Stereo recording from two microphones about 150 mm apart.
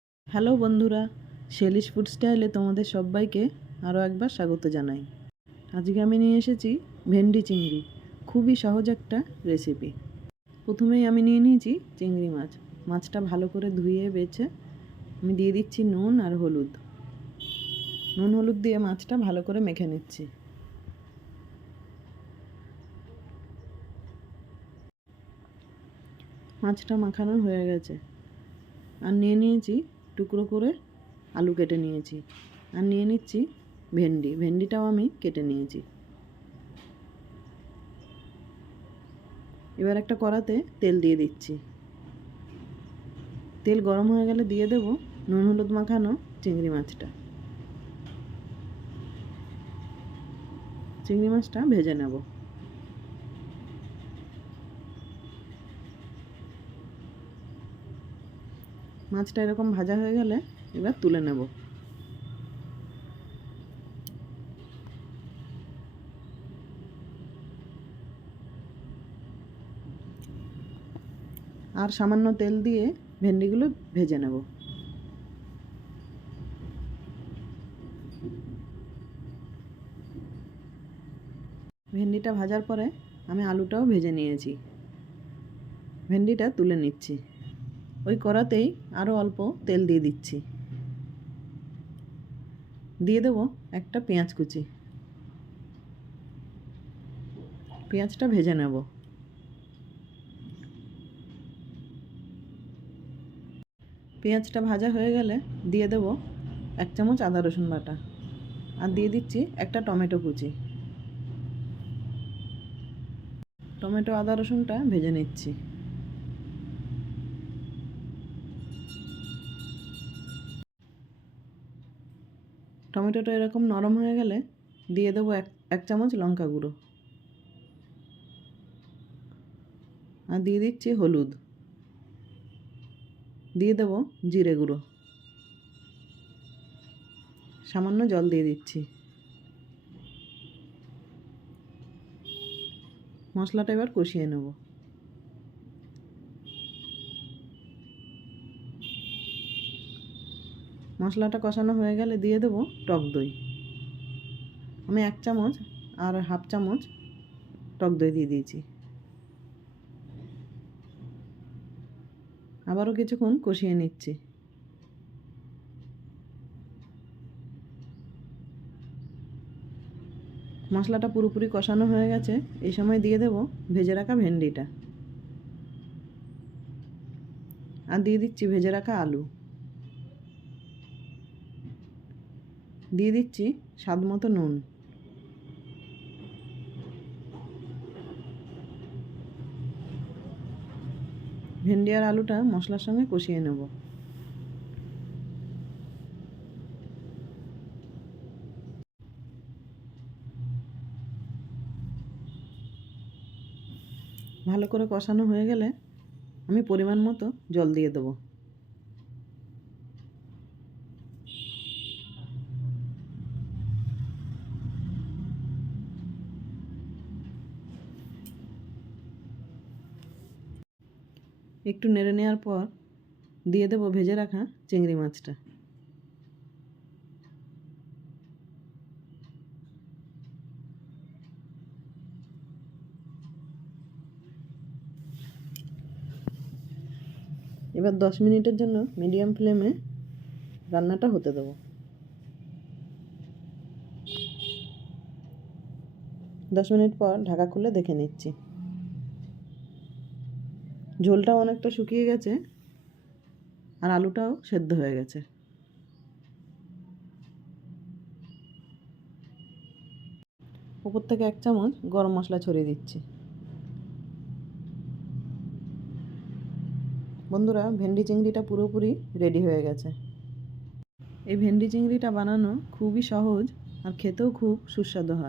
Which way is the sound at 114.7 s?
20° right (ahead or behind).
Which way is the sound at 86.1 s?
25° right (ahead or behind).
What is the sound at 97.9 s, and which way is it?
A woman's voice, 25° right (ahead or behind).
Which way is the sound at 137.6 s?
30° right (ahead or behind).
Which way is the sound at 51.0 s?
25° right (ahead or behind).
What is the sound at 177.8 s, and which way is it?
Speech, 25° right (ahead or behind).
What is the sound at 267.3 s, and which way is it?
Speech, 25° right (ahead or behind).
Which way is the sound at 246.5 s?
15° right (ahead or behind).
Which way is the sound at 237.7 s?
25° right (ahead or behind).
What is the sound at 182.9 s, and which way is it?
Speech, 30° right (ahead or behind).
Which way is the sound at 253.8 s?
25° right (ahead or behind).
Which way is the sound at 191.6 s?
30° right (ahead or behind).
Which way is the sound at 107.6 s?
35° right (ahead or behind).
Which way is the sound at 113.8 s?
40° right (ahead or behind).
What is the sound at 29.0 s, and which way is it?
Speech, 35° right (ahead or behind).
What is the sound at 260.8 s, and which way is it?
Speech, 25° right (ahead or behind).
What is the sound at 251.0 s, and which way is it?
Speech, 20° right (ahead or behind).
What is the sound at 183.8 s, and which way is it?
Speech, 25° right (ahead or behind).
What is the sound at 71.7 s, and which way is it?
Speech, 25° right (ahead or behind).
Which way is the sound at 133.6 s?
25° right (ahead or behind).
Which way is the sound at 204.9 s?
20° right (ahead or behind).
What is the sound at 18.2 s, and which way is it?
Speech, 25° right (ahead or behind).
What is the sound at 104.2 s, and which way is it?
A woman's voice, 30° right (ahead or behind).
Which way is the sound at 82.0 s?
30° right (ahead or behind).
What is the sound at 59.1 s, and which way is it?
A woman's voice, 20° right (ahead or behind).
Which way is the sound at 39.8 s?
25° right (ahead or behind).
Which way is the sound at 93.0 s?
30° right (ahead or behind).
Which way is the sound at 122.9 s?
20° right (ahead or behind).